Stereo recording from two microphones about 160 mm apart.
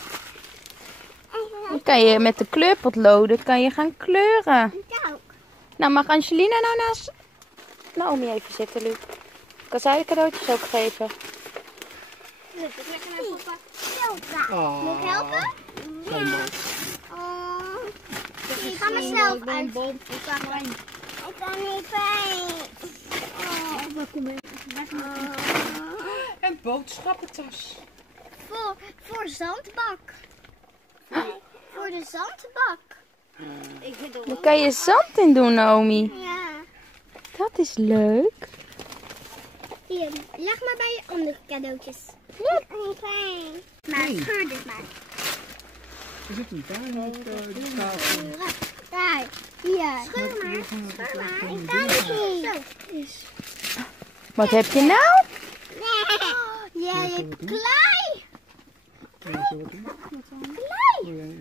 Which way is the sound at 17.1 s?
5° left (ahead or behind).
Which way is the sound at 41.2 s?
35° right (ahead or behind).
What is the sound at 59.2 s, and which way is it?
Speech, 20° right (ahead or behind).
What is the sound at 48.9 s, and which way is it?
A child's voice, 5° right (ahead or behind).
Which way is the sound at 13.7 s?
25° left (ahead or behind).